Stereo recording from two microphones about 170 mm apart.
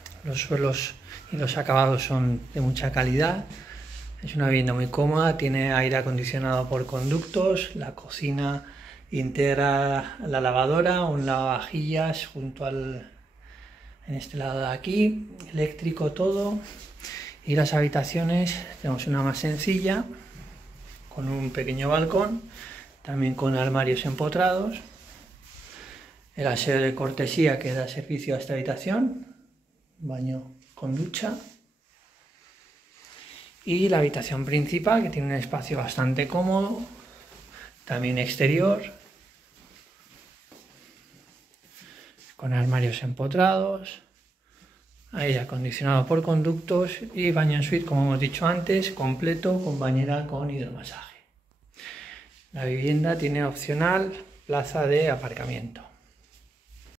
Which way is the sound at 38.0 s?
5° left (ahead or behind).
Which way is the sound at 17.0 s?
20° left (ahead or behind).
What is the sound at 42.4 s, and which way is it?
Speech, 5° right (ahead or behind).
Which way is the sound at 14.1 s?
Centre (ahead or behind).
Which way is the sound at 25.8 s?
Centre (ahead or behind).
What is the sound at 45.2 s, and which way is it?
Speech, 10° left (ahead or behind).